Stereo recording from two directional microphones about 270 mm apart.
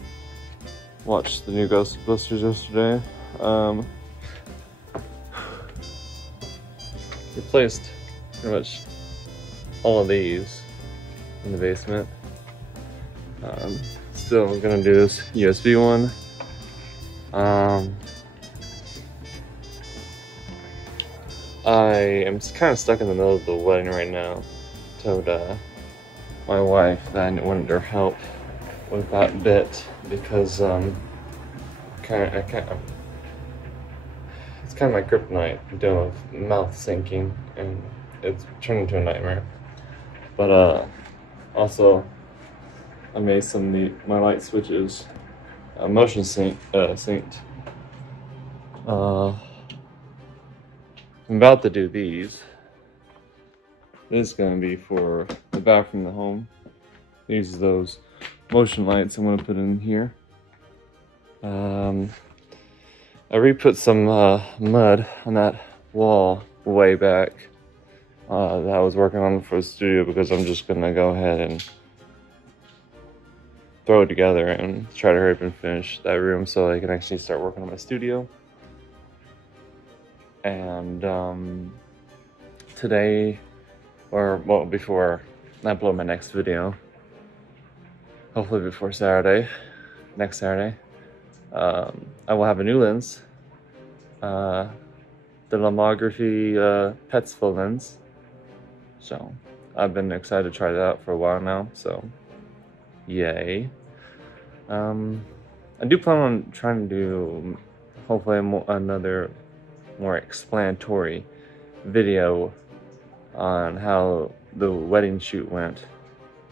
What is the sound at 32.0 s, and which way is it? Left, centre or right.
Speech, centre.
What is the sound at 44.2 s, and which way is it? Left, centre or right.
Speech, centre.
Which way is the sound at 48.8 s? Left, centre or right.
Centre.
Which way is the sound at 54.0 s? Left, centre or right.
Left.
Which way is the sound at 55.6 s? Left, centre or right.
Centre.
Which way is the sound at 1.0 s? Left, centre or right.
Centre.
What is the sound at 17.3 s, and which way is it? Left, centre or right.
Speech, centre.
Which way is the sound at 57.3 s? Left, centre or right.
Left.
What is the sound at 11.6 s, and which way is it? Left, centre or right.
Speech, centre.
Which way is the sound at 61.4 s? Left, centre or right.
Centre.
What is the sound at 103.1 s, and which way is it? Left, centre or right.
Speech, centre.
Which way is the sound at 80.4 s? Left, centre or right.
Centre.